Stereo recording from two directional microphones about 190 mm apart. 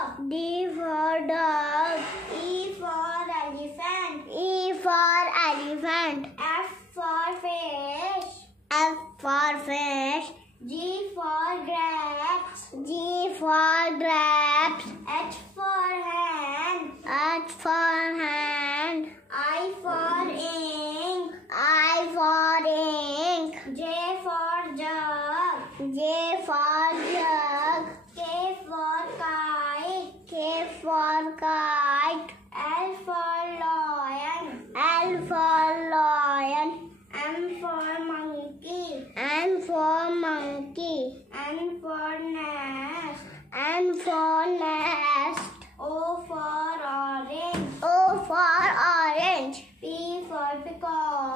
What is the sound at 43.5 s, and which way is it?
Child singing, 10° left (ahead or behind).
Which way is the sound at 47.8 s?
5° left (ahead or behind).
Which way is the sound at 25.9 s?
10° right (ahead or behind).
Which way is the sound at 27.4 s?
15° right (ahead or behind).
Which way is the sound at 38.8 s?
Centre (ahead or behind).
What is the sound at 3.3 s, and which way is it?
Child singing, 10° left (ahead or behind).